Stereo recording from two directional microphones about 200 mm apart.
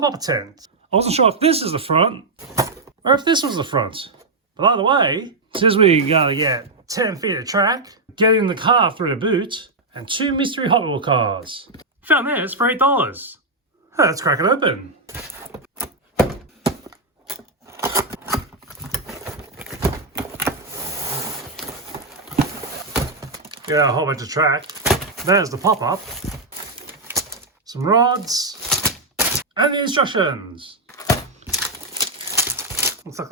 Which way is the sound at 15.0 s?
15° right (ahead or behind).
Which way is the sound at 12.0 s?
10° right (ahead or behind).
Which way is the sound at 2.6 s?
15° right (ahead or behind).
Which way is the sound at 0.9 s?
30° right (ahead or behind).